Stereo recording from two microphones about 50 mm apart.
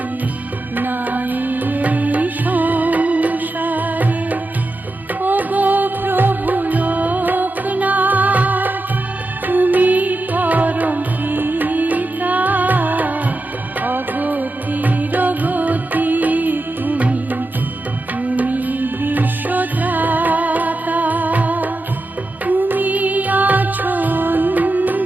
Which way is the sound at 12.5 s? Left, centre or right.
Right.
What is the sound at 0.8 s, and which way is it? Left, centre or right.
Music, right.